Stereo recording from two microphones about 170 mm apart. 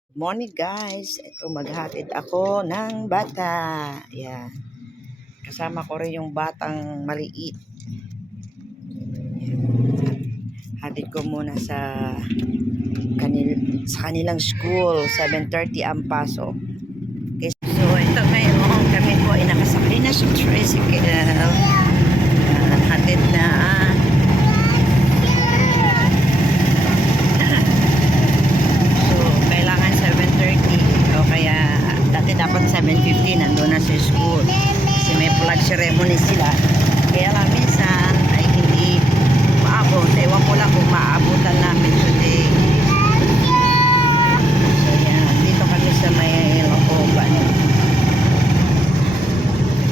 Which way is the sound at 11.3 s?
Centre (ahead or behind).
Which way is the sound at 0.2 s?
10° left (ahead or behind).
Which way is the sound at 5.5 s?
5° left (ahead or behind).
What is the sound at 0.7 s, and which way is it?
Speech, 25° left (ahead or behind).